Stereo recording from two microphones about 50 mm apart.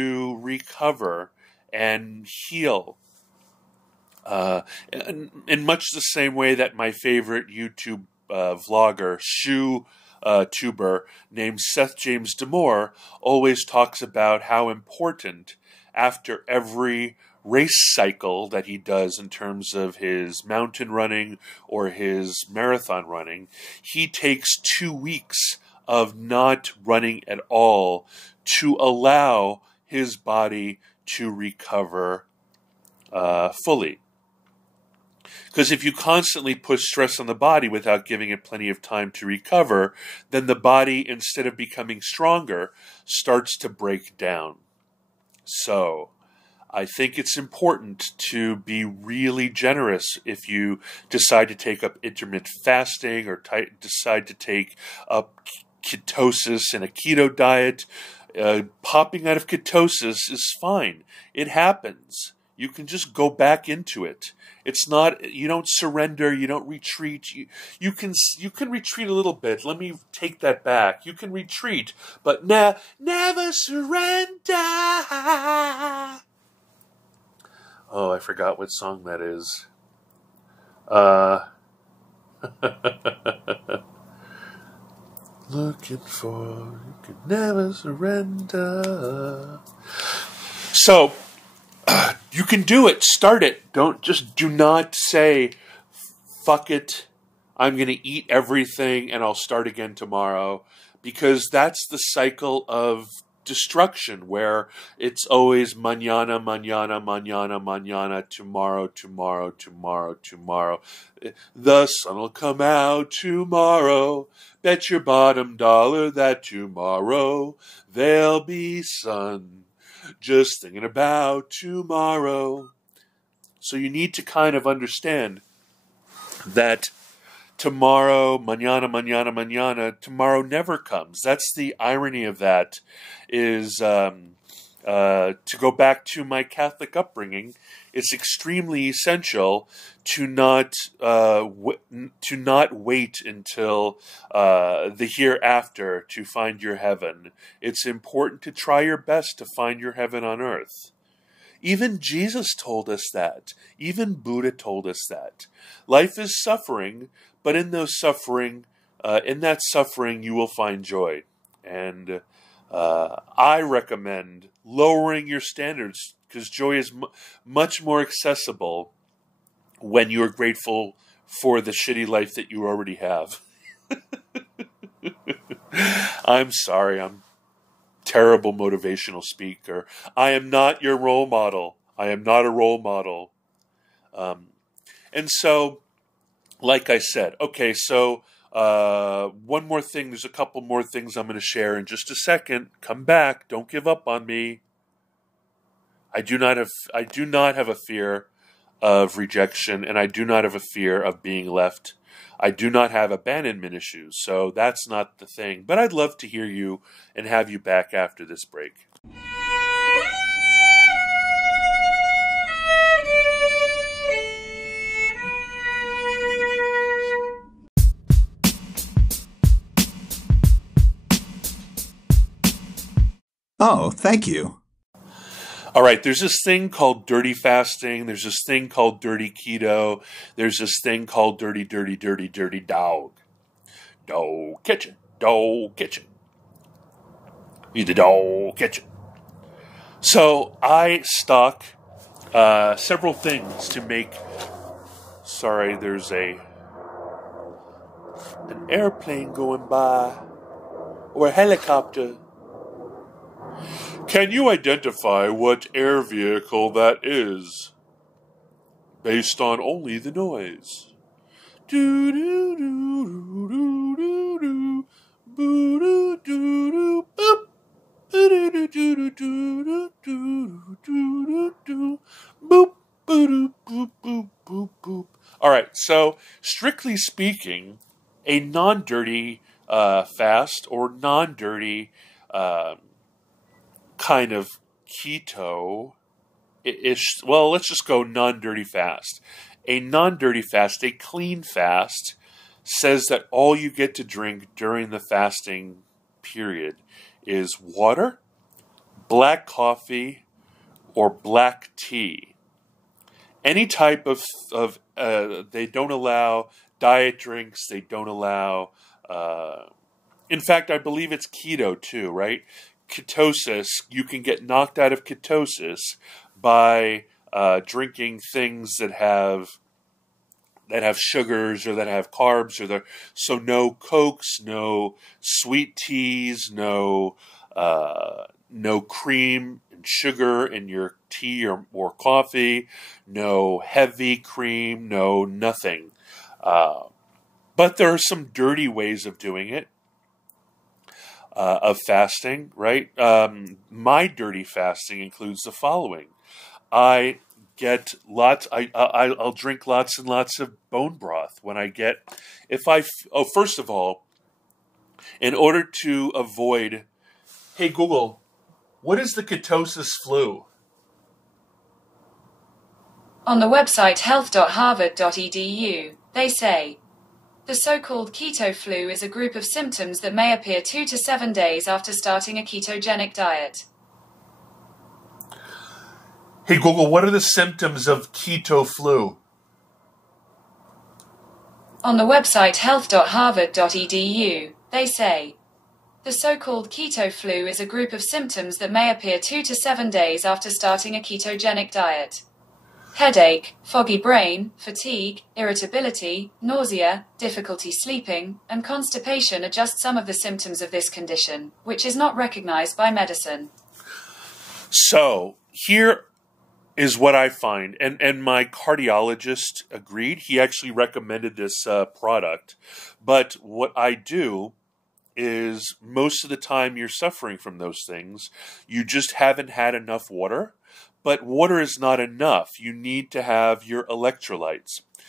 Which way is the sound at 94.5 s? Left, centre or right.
Centre.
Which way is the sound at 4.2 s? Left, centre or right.
Centre.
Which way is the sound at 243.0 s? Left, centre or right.
Left.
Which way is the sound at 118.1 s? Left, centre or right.
Centre.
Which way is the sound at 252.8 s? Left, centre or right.
Centre.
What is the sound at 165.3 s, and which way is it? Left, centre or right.
Speech, centre.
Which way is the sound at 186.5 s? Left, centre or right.
Centre.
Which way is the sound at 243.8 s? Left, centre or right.
Centre.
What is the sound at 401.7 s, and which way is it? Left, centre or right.
A woman's voice, centre.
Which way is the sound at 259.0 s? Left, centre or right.
Centre.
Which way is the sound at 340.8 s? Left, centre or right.
Centre.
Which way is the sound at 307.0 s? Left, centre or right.
Centre.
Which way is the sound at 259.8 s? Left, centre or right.
Centre.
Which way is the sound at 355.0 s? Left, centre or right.
Centre.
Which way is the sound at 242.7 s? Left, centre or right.
Centre.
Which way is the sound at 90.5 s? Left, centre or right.
Centre.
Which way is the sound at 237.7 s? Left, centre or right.
Centre.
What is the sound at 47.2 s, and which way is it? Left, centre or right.
Speech, centre.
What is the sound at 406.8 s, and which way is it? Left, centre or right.
Speech, centre.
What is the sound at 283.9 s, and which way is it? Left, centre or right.
Speech, centre.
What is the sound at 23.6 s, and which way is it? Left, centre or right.
Speech, centre.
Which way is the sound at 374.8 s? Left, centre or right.
Centre.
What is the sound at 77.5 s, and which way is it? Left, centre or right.
Speech, centre.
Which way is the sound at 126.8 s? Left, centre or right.
Centre.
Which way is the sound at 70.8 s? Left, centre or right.
Centre.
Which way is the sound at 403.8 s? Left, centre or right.
Centre.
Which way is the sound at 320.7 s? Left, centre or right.
Centre.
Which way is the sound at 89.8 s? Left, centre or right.
Centre.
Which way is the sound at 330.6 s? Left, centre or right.
Centre.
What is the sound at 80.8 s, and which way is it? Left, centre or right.
Speech, centre.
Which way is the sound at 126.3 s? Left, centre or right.
Right.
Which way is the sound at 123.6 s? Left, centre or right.
Centre.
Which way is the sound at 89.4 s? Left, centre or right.
Centre.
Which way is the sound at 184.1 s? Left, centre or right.
Centre.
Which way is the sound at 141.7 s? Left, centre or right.
Centre.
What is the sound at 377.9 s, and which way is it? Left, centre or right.
Speech, centre.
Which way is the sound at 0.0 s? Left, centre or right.
Centre.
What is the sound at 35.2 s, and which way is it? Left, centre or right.
Speech, centre.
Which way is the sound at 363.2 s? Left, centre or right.
Centre.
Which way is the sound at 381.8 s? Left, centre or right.
Centre.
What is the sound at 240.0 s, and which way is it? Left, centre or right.
Speech, centre.